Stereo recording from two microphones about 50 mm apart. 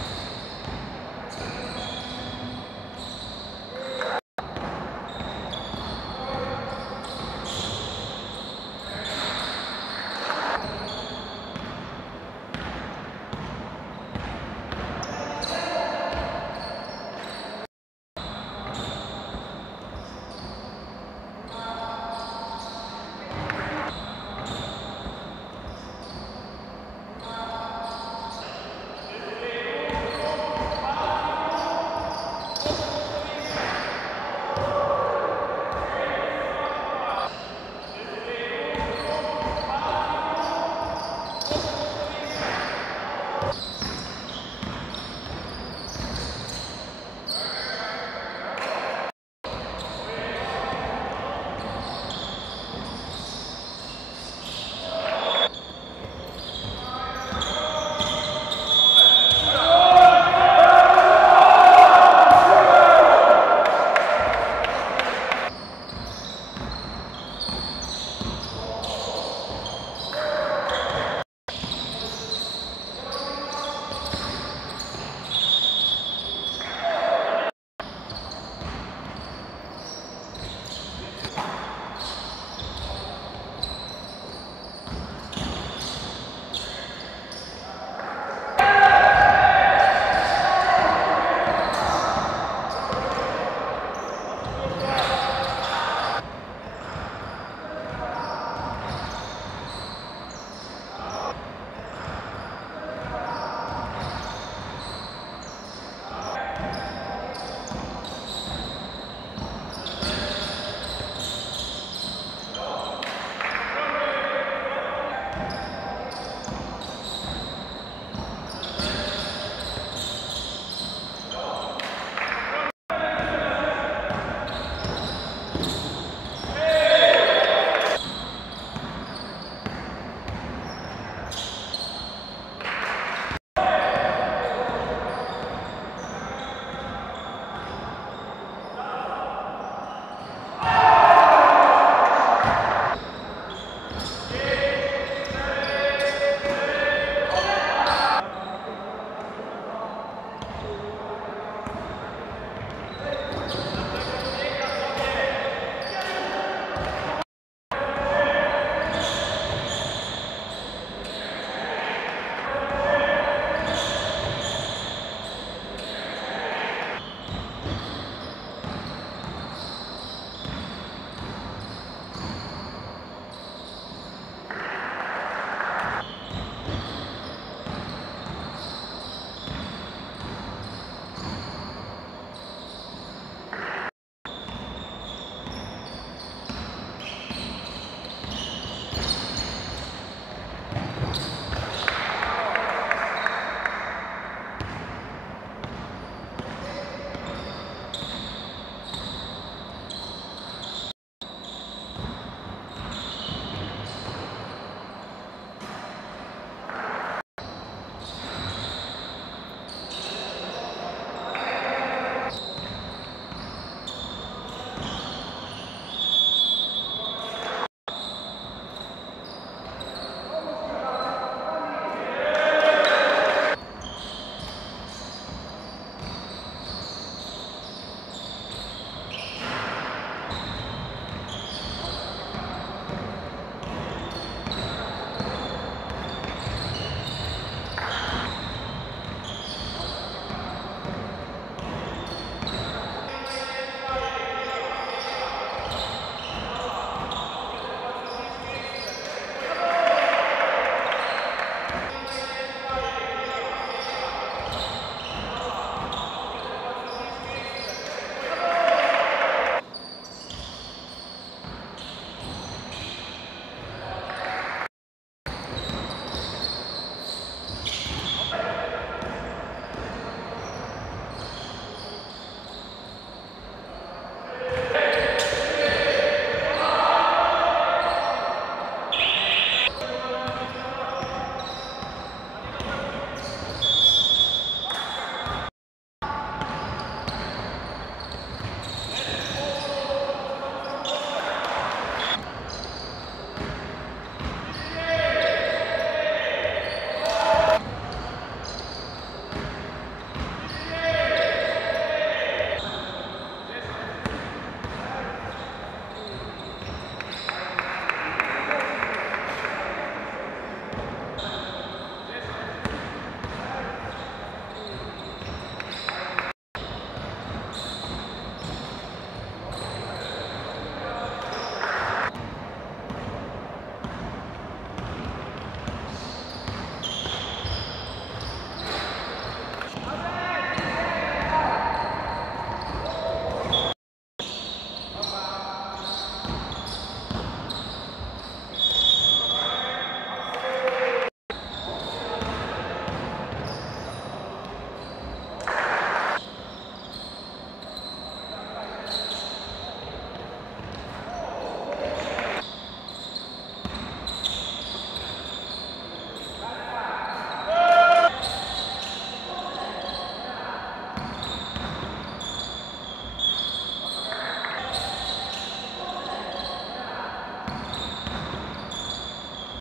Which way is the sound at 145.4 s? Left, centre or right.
Right.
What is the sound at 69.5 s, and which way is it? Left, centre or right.
Basketball bounce, right.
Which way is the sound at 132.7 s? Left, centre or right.
Centre.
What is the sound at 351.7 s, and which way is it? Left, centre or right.
Basketball bounce, right.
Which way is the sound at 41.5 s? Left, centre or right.
Centre.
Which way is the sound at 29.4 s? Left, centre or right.
Centre.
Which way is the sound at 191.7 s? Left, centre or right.
Right.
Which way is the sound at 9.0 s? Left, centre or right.
Centre.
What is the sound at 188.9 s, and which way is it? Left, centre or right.
Basketball bounce, right.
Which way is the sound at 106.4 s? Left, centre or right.
Centre.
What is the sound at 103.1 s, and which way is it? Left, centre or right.
Basketball bounce, centre.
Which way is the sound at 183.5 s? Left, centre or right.
Centre.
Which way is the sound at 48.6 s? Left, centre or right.
Centre.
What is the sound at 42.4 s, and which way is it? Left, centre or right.
Basketball bounce, centre.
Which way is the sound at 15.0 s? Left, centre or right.
Centre.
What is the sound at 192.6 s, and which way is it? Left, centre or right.
Applause, centre.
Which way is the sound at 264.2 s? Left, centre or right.
Centre.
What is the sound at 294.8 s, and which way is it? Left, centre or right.
Basketball bounce, right.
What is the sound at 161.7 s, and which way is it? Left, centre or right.
Basketball bounce, centre.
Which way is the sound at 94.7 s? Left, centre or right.
Right.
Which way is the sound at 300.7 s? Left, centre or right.
Right.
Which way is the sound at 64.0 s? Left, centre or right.
Centre.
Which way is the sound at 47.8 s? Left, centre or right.
Centre.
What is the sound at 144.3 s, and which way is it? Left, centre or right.
Basketball bounce, right.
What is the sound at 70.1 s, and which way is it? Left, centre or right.
Basketball bounce, centre.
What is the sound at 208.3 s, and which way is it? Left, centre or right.
Basketball bounce, centre.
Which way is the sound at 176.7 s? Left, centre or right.
Centre.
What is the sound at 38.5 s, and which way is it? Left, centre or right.
Basketball bounce, centre.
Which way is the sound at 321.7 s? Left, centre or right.
Centre.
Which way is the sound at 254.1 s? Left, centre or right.
Centre.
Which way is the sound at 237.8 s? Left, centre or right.
Centre.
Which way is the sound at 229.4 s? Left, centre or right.
Centre.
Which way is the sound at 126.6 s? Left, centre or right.
Right.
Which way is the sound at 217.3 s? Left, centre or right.
Centre.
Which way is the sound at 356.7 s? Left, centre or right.
Centre.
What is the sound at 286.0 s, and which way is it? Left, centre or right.
Basketball bounce, centre.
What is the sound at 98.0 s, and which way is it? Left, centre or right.
Basketball bounce, centre.